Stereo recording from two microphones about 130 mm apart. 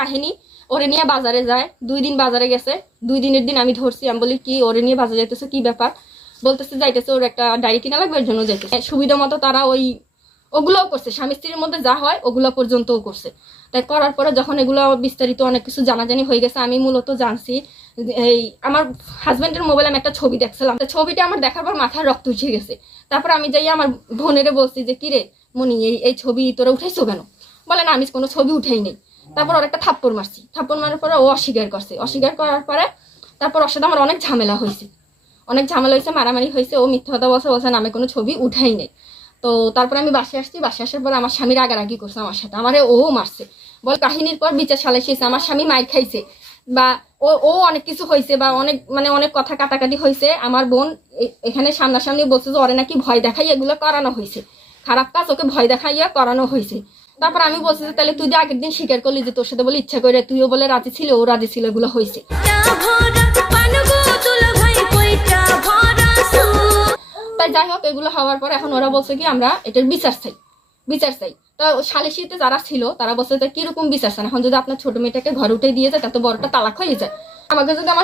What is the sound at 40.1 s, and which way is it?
Speech, 20° left (ahead or behind).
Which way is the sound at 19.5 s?
10° left (ahead or behind).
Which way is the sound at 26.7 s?
15° left (ahead or behind).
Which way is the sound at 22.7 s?
10° left (ahead or behind).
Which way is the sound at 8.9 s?
15° left (ahead or behind).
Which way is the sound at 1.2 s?
60° left (ahead or behind).